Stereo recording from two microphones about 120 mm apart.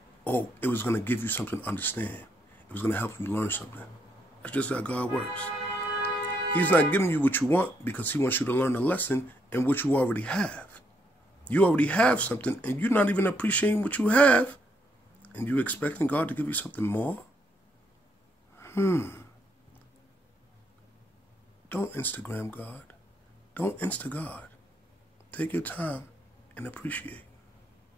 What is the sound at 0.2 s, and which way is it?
Speech, 15° left (ahead or behind).